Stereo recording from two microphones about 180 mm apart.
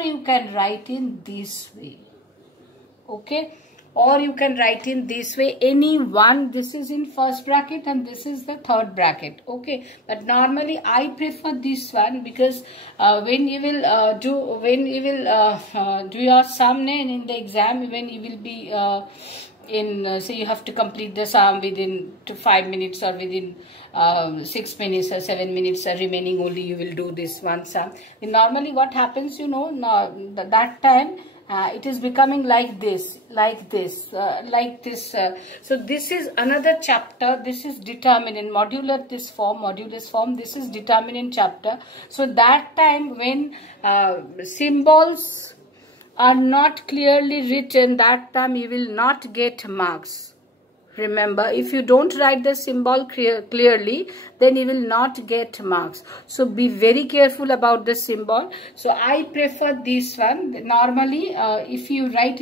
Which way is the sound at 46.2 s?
25° left (ahead or behind).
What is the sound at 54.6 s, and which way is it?
A woman's voice, 20° left (ahead or behind).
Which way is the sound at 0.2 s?
25° left (ahead or behind).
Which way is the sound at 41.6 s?
25° left (ahead or behind).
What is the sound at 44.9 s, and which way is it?
A woman's voice, 25° left (ahead or behind).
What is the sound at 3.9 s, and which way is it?
A woman's voice, 50° left (ahead or behind).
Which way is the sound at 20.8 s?
30° left (ahead or behind).